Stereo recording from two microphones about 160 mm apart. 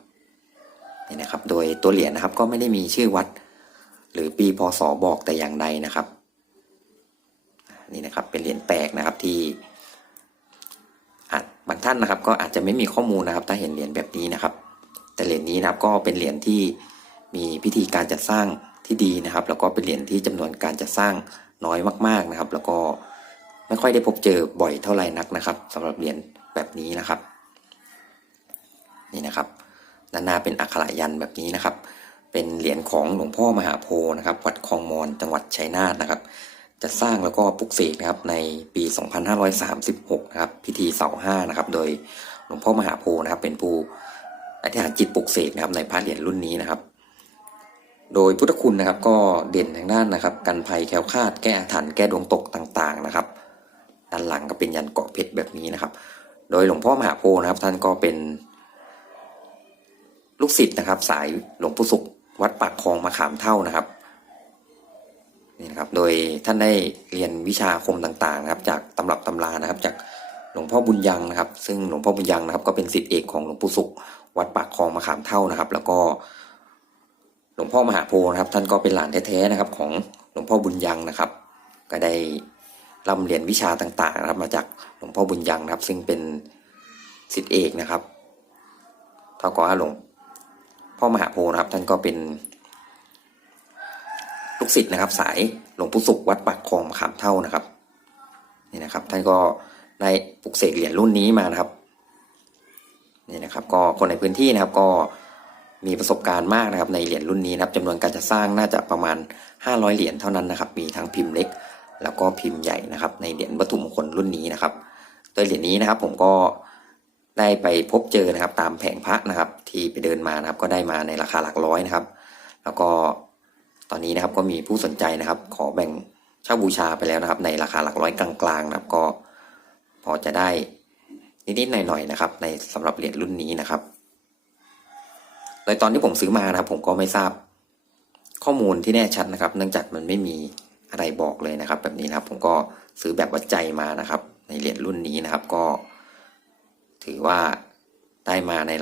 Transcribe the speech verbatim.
นี่นะครับโดยตัวเหรียญนะครับก็ไม่ได้มีชื่อวัดหรือปีพศบอกแต่อย่างใดนะครับนี่นะครับเป็นเหรียญแปลกนะครับที่อาจบางท่านนะครับก็อาจจะไม่มีข้อมูลนะครับถ้าเห็นเหรียญแบบนี้นะครับแต่เหรียญนี้นะครับก็เป็นเหรียญที่มีพิธีการจัดสร้างที่ดีนะครับแล้วก็เป็นเหรียญที่จำนวนการจัดสร้างน้อยมากๆนะครับแล้วก็ไม่ค่อยได้พบเจอบ่อยเท่าไหร่นักนะครับสำหรับเหรียญแบบนี้นะครับนี่นะครับด้านหน้าเป็นอักขระยันต์แบบนี้นะครับเป็นเหรียญของหลวงพ่อมหาโพธิ์นะครับวัดคลองมอนจังหวัดชัยนาทนะครับจัดสร้างแล้วก็ปลุกเสกนะครับในปีสองพันห้าร้อยสามสิบหกนะครับพิธีเสาห้านะครับโดยหลวงพ่อมหาโพธิ์นะครับเป็นผู้อธิษฐานจิตปลุกเสกนะครับในพระเหรียญรุ่นนี้นะครับโดยพุทธคุณนะครับก็เด่นทางด้านนะครับกันภัยแคล้วคลาดแก้อาถรรพ์แก้ดวงตกต่างๆนะครับด้านหลังก็เป็นยันเกาะเพชรแบบนี้นะครับโดยหลวงพ่อมหาโพธิ์นะครับท่านก็เป็นลูกศิษย์นะครับสายหลวงปู่ศุกร์วัดปากคลองมะขามเท่านะครับนี่นะครับโดยท่านได้เรียนวิชาอาคมต่างๆนะครับจากตำรับตำรานะครับจากหลวงพ่อบุญยังนะครับซึ่งหลวงพ่อบุญยังนะครับก็เป็นศิษย์เอกของหลวงปู่ศุกร์วัดปากคลองมะขามเท่านะครับแล้วก็หลวงพ่อมหาโพธิ์นะครับท่านก็เป็นหลานแท้ๆนะครับของหลวงพ่อบุญยังนะครับก็ได้ร่ำเรียนวิชาต่างๆนะครับมาจากหลวงพ่อบุญยังนะครับซึ่งเป็นศิษย์เอกนะครับเท่ากับว่าหลวงพ่อมหาโพธิ์นะครับท่านก็เป็นลูกศิษย์นะครับสายหลวงปู่ศุกร์วัดปากคลองมะขามเท่านะครับนี่นะครับท่านก็ได้ปลุกเสกเหรียญรุ่นนี้มานะครับนี่นะครับก็คนในพื้นที่นะครับก็มีประสบการณ์มากนะครับในเหรียญรุ่นนี้นะครับจำนวนการจะสร้างน่าจะประมาณห้าร้อยเหรียญเท่านั้นนะครับมีทั้งพิมพ์เล็กแล้วก็พิมพ์ใหญ่นะครับในเหรียญวัตถุมงคลรุ่นนี้นะครับโดยเหรียญนี้นะครับผมก็ได้ไปพบเจอนะครับตามแผงพระนะครับที่ไปเดินมานะครับก็ได้มาในราคาหลักร้อยนะครับแล้วก็ตอนนี้นะครับก็มีผู้สนใจนะครับขอแบ่งเช่าบูชาไปแล้วนะครับในราคาหลักร้อยกลางๆนะครับก็พอจะได้นิดๆหน่อยๆนะครับในสำหรับเหรียญรุ่นนี้นะครับโดยตอนที่ผมซื้อมานะครับผมก็ไม่ทราบข้อมูลที่แน่ชัดนะครับเนื่องจากมันไม่มีอะไรบอกเลยนะครับแบบนี้นะครับผมก็ซื้อแบบวัดใจมานะครับในเหรียญรุ่นนี้นะครับก็ถือว่าได้มาใน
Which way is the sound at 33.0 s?
30° right (ahead or behind).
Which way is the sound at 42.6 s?
25° right (ahead or behind).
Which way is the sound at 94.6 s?
15° right (ahead or behind).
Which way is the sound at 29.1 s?
15° right (ahead or behind).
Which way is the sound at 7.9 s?
15° right (ahead or behind).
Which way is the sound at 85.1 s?
20° right (ahead or behind).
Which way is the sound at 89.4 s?
15° right (ahead or behind).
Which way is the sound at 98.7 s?
15° right (ahead or behind).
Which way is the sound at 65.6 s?
15° right (ahead or behind).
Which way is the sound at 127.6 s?
15° right (ahead or behind).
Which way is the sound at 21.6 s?
15° right (ahead or behind).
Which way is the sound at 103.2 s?
15° right (ahead or behind).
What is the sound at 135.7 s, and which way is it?
Speech, 10° right (ahead or behind).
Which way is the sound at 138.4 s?
15° right (ahead or behind).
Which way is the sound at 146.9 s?
15° right (ahead or behind).